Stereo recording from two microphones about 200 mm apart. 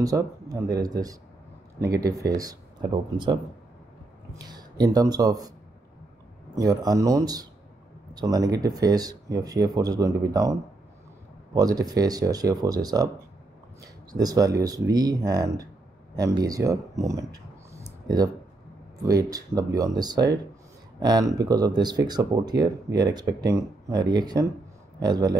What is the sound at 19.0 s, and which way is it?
Speech, 15° right (ahead or behind).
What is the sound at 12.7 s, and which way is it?
Speech, 20° right (ahead or behind).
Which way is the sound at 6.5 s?
20° right (ahead or behind).